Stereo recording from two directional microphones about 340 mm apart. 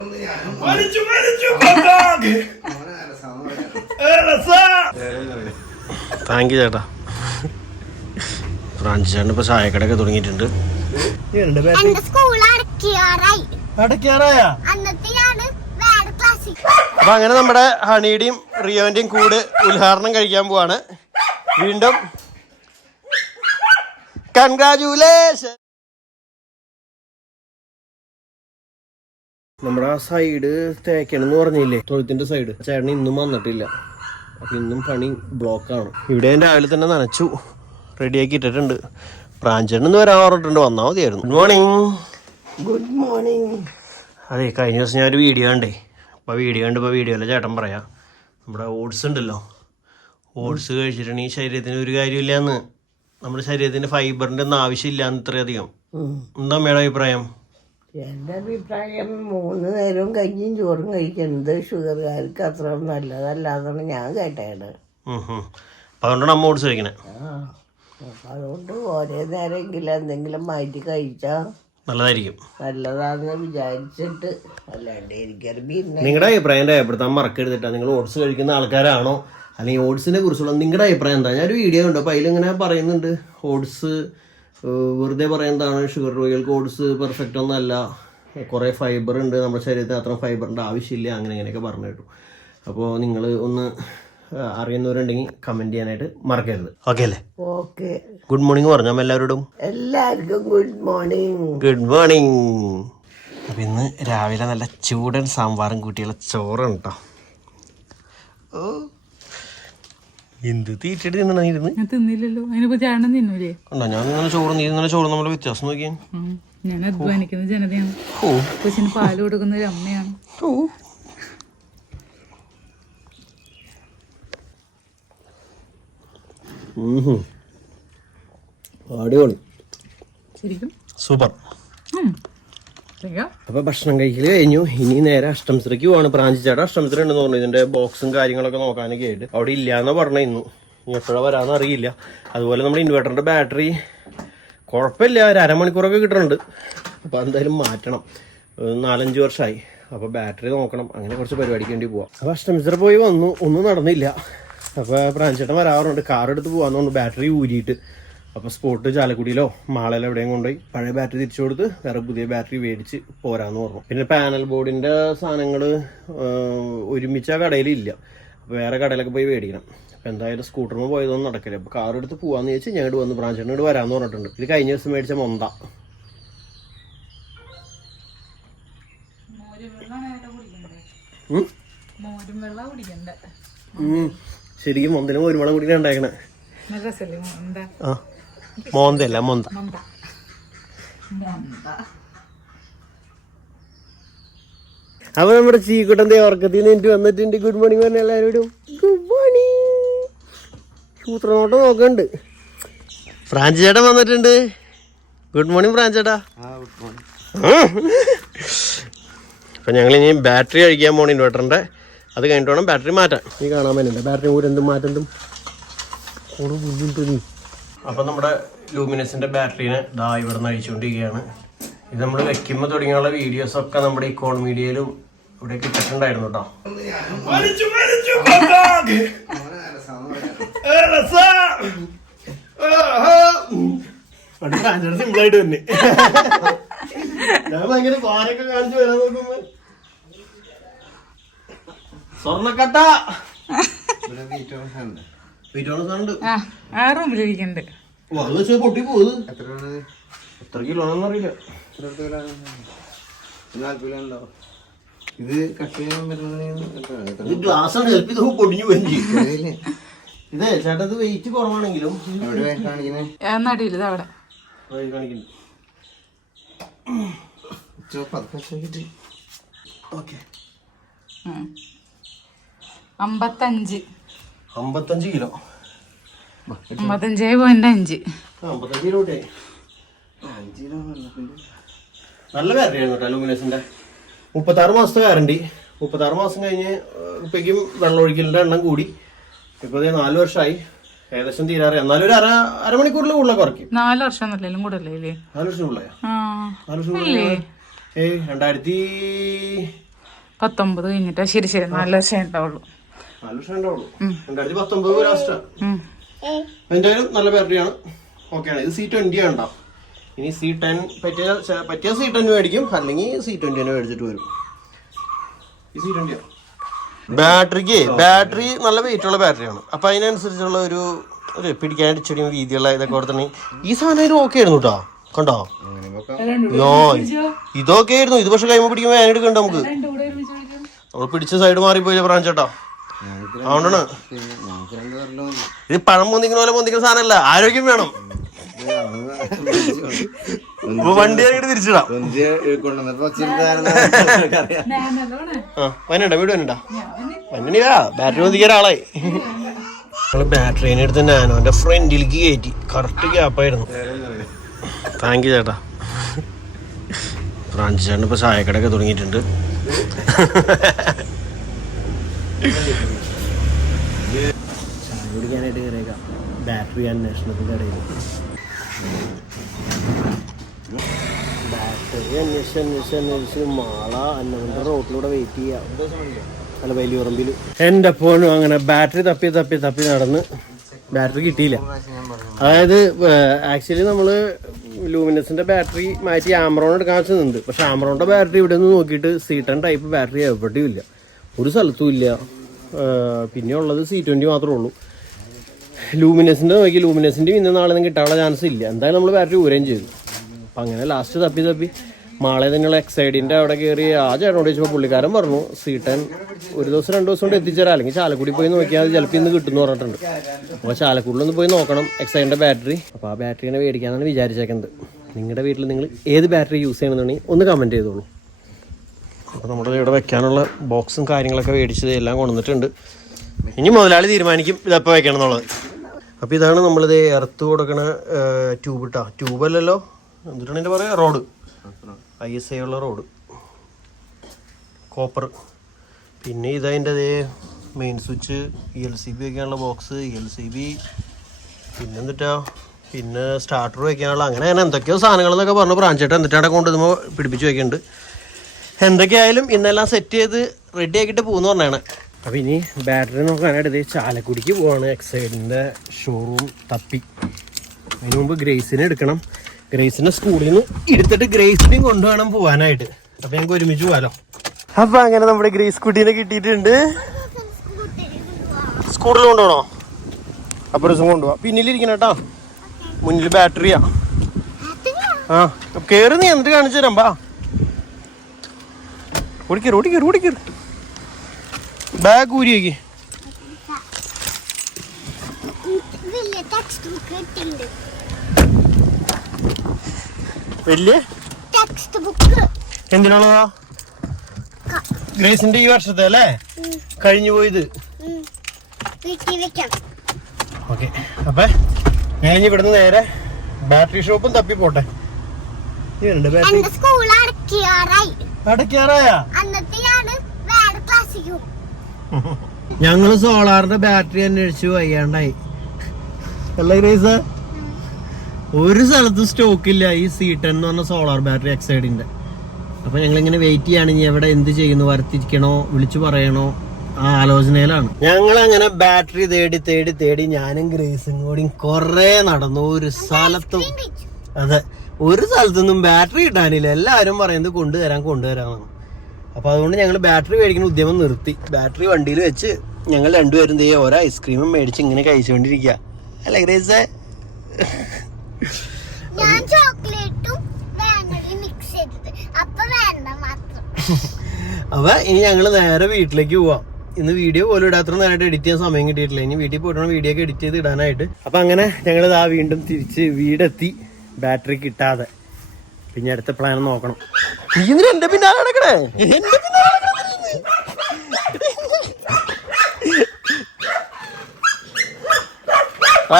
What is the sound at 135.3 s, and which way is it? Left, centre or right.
Speech, centre.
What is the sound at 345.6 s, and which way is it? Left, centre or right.
A man's voice, centre.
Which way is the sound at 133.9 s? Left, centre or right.
Right.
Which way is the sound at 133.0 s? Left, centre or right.
Centre.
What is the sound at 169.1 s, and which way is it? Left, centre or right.
Speech, centre.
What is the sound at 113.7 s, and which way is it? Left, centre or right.
Speech, centre.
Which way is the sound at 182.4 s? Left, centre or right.
Centre.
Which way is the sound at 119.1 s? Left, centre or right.
Right.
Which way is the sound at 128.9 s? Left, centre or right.
Centre.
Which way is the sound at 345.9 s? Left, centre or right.
Centre.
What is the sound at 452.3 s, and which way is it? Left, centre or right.
Speech, centre.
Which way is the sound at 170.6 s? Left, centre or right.
Centre.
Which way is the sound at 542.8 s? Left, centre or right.
Centre.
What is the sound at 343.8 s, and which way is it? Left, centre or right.
A man's voice, centre.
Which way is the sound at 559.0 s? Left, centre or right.
Centre.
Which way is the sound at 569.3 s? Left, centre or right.
Centre.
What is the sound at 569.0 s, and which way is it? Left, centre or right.
Speech, left.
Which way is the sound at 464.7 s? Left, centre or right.
Centre.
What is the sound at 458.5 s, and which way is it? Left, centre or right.
Speech, centre.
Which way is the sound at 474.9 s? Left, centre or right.
Centre.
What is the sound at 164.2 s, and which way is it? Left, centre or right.
A man's voice, right.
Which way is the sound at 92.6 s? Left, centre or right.
Centre.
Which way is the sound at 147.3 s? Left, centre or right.
Right.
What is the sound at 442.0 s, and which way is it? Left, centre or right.
Speech, centre.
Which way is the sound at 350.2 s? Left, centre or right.
Centre.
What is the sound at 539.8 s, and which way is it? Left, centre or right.
Speech, centre.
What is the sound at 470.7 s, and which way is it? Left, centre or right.
Speech, centre.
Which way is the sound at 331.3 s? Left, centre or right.
Centre.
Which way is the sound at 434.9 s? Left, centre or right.
Centre.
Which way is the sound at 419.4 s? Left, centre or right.
Centre.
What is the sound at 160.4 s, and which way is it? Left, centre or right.
Speech, right.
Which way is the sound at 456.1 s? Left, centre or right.
Centre.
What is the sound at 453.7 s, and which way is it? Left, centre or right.
Speech, centre.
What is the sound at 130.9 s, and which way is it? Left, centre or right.
Biting, centre.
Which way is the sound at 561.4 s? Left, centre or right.
Centre.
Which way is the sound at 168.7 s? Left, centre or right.
Right.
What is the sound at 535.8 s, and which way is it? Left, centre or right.
Speech, centre.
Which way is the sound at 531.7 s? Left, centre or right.
Centre.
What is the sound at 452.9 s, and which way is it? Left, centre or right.
Speech, right.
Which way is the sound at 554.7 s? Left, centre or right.
Centre.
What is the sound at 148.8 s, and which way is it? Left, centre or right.
Speech, right.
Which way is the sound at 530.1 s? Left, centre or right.
Centre.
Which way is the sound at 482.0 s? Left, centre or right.
Centre.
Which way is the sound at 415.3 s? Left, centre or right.
Centre.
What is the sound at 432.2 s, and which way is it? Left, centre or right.
Speech, centre.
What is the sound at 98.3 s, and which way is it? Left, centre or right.
Speech, centre.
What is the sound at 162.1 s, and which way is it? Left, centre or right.
Speech, centre.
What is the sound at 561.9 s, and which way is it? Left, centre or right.
Speech, right.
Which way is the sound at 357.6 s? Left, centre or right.
Centre.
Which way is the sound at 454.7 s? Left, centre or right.
Right.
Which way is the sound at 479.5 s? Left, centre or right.
Centre.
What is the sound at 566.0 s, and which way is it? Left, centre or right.
Speech, centre.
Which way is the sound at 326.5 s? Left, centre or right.
Centre.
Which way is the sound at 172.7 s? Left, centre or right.
Right.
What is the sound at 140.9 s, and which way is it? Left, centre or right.
Speech, centre.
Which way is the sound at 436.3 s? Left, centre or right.
Centre.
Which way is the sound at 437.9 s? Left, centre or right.
Centre.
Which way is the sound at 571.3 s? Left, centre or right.
Centre.